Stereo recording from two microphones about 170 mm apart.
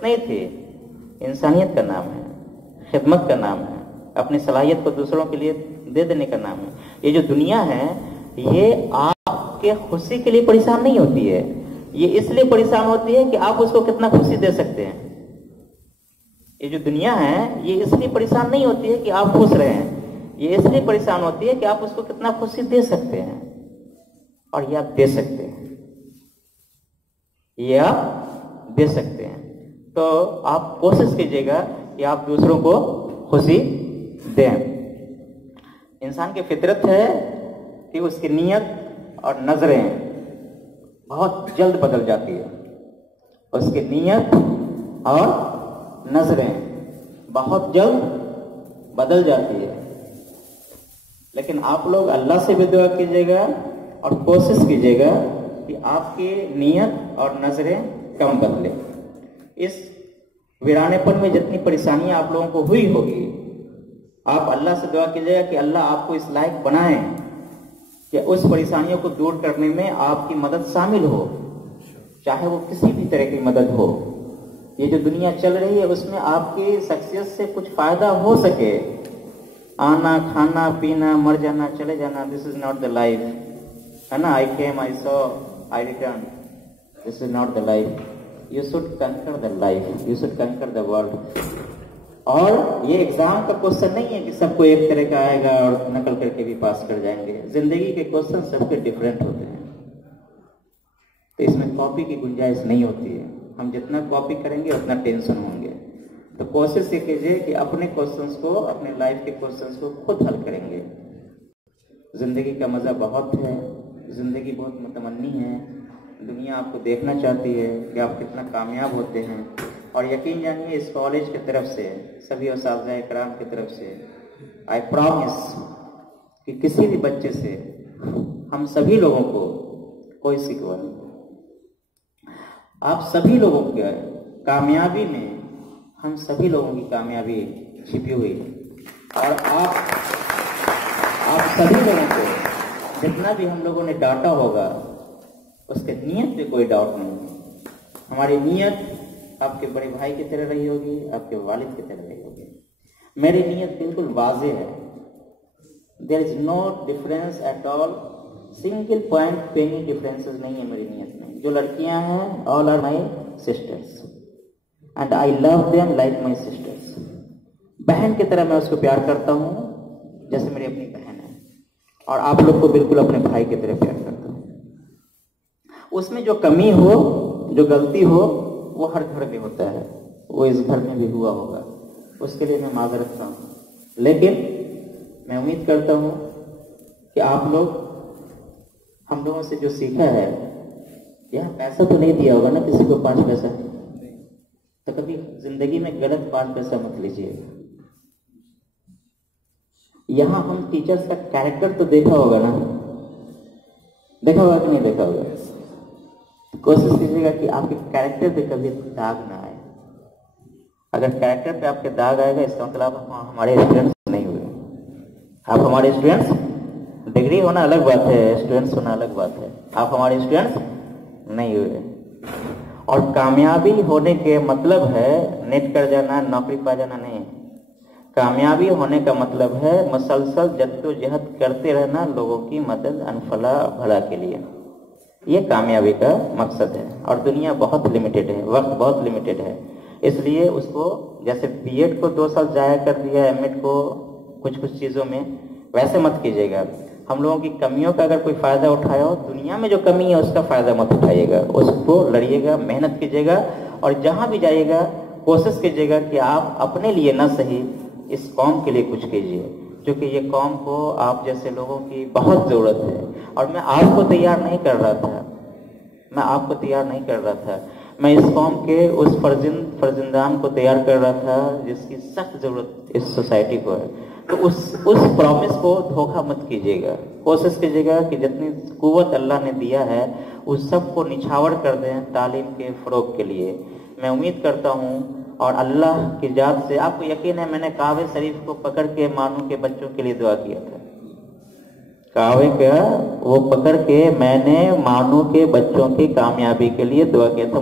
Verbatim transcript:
नहीं थी, इंसानियत का नाम है, खिदमत का नाम है, अपनी सलाहियत को दूसरों के लिए दे देने का नाम है। ये जो दुनिया है ये आपके खुशी के लिए परेशान नहीं होती है, ये इसलिए परेशान होती है कि आप उसको कितना खुशी दे सकते हैं। ये जो दुनिया है ये इसलिए परेशान नहीं होती है कि आप खुश रहें, ये इसलिए परेशान होती है कि आप उसको कितना खुशी दे सकते हैं, और ये आप दे सकते हैं, ये आप दे सकते हैं। तो आप कोशिश कीजिएगा कि आप दूसरों को खुशी दें। इंसान की फितरत है कि उसकी नीयत और नजरें बहुत जल्द बदल जाती है, उसकी नीयत और नजरें बहुत जल्द बदल जाती है। लेकिन आप लोग अल्लाह से भी दुआ कीजिएगा और कोशिश कीजिएगा कि आपकी नीयत और नजरें कम बदले। इस वीरानेपन में जितनी परेशानियां आप लोगों को हुई होगी, आप अल्लाह से दुआ कीजिएगा कि अल्लाह आपको इस लायक बनाए कि उस परेशानियों को दूर करने में आपकी मदद शामिल हो, चाहे वो किसी भी तरह की मदद हो। ये जो दुनिया चल रही है उसमें आपकी शख्सियत से कुछ फायदा हो सके। आना, खाना, पीना, मर जाना, चले जाना, this is not the life, है ना। आई केम, I saw, I return, this is not the life. You should कंकर द लाइफ, यू शुड कंकर द वर्ल्ड। और ये एग्जाम का क्वेश्चन नहीं है कि सबको एक तरह का आएगा और नकल करके भी पास कर जाएंगे। जिंदगी के क्वेश्चन सबके डिफरेंट होते हैं, तो इसमें कॉपी की गुंजाइश नहीं होती है। हम जितना कॉपी करेंगे उतना टेंशन होंगे। तो कोशिश ये कीजिए कि अपने क्वेश्चंस को, अपने लाइफ के क्वेश्चंस को खुद हल करेंगे। जिंदगी का मजा बहुत है, जिंदगी बहुत मुतमन्नी है, दुनिया आपको देखना चाहती है कि आप कितना कामयाब होते हैं। और यकीन जानिए इस कॉलेज की तरफ से, सभी उस्ताद इकराम की तरफ से, आई प्रॉमिस कि किसी भी बच्चे से हम सभी लोगों को कोई शिकवा नहीं। आप सभी लोगों के कामयाबी में हम सभी लोगों की कामयाबी छिपी हुई है। और आप आप सभी लोगों को जितना भी हम लोगों ने डांटा होगा उसके नीयत पे कोई डाउट नहीं है। हमारी नीयत आपके बड़े भाई की तरह रही होगी, आपके वालिद की तरह रही होगी। मेरी नीयत बिल्कुल वाज़े है, there is no difference at all, single point पे ही डिफरेंसेस नहीं है मेरी नीयत में। जो लड़कियां हैं all are my sisters and I love them like my sisters. बहन की तरह मैं उसको प्यार करता हूँ जैसे मेरी अपनी बहन है, और आप लोग को बिल्कुल अपने भाई की तरह प्यार करता हूँ। उसमें जो कमी हो, जो गलती हो, वो हर घर में होता है, वो इस घर में भी हुआ होगा, उसके लिए मैं माजरत रखता हूँ। लेकिन मैं उम्मीद करता हूँ कि आप लोग हम लोगों से जो सीखा है, यहाँ पैसा तो नहीं दिया होगा ना किसी को, पाँच पैसा, तो कभी जिंदगी में गलत पाँच पैसा मत लीजिएगा। यहाँ हम टीचर्स का कैरेक्टर तो देखा होगा ना, देखा होगा कि नहीं देखा होगा। कोशिश कीजिएगा कि आपके कैरेक्टर पे कभी दाग ना आए। अगर कैरेक्टर पे आपके दाग आएगा इसका मतलब आप हमारे स्टूडेंट्स नहीं हुए। आप हमारे स्टूडेंट्स, डिग्री होना अलग बात है, स्टूडेंट्स होना अलग बात है, आप हमारे स्टूडेंट्स नहीं हुए। और कामयाबी होने के मतलब है नेट कर जाना, नौकरी पा जाना नहीं। कामयाबी होने का मतलब है मसलसल जद्दोजहद करते रहना लोगों की मदद अनफला भला के लिए। ये कामयाबी का मकसद है। और दुनिया बहुत लिमिटेड है, वक्त बहुत लिमिटेड है, इसलिए उसको जैसे बीएड को दो साल जाया कर दिया, एमएड को कुछ कुछ चीज़ों में, वैसे मत कीजिएगा। हम लोगों की कमियों का अगर कोई फ़ायदा उठाया हो, दुनिया में जो कमी है उसका फ़ायदा मत उठाइएगा, उसको लड़िएगा, मेहनत कीजिएगा। और जहाँ भी जाइएगा कोशिश कीजिएगा कि आप अपने लिए ना सही इस कौम के लिए कुछ कीजिए, क्योंकि ये कौम को आप जैसे लोगों की बहुत ज़रूरत है। और मैं आपको तैयार नहीं कर रहा था, मैं आपको तैयार नहीं कर रहा था, मैं इस कौम के उस फर्जिंद फर्जिंदान को तैयार कर रहा था जिसकी सख्त ज़रूरत इस सोसाइटी को है। तो उस उस प्रॉमिस को धोखा मत कीजिएगा। कोशिश कीजिएगा कि जितनी कुव्वत अल्लाह ने दिया है उस सब को निछावर कर दें तालीम के फ़रोग के लिए। मैं उम्मीद करता हूँ और अल्लाह की जात से आपको यकीन है, मैंने कावे शरीफ को पकड़ के मानू के बच्चों के लिए दुआ किया था। कावे का वो पकड़ के मैंने मानू के बच्चों की कामयाबी के लिए दुआ किया था।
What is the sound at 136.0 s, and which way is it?
A man's voice, 65° left (ahead or behind).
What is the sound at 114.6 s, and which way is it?
A man's voice, 90° left.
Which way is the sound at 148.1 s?
65° left (ahead or behind).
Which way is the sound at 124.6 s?
90° left.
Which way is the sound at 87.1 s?
30° left (ahead or behind).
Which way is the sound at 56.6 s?
70° right (ahead or behind).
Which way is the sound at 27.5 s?
Centre (ahead or behind).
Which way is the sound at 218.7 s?
5° right (ahead or behind).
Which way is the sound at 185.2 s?
35° right (ahead or behind).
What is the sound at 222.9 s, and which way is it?
A man's voice, centre (ahead or behind).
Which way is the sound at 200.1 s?
35° right (ahead or behind).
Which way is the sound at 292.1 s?
Centre (ahead or behind).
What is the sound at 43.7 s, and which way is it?
Speech, 15° right (ahead or behind).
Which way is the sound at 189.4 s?
45° right (ahead or behind).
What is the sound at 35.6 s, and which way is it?
A man's voice, centre (ahead or behind).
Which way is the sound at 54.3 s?
50° right (ahead or behind).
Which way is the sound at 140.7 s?
5° left (ahead or behind).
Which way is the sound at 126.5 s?
80° left.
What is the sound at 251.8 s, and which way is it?
A man's voice, centre (ahead or behind).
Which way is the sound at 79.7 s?
Centre (ahead or behind).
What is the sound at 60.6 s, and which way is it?
A man's voice, 75° right (ahead or behind).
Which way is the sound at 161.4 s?
30° left (ahead or behind).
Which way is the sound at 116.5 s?
80° left.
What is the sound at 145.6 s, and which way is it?
A man's voice, 60° left (ahead or behind).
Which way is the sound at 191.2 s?
50° right (ahead or behind).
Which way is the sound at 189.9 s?
30° right (ahead or behind).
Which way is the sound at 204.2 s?
30° right (ahead or behind).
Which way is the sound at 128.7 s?
70° left (ahead or behind).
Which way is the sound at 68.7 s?
35° right (ahead or behind).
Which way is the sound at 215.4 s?
Centre (ahead or behind).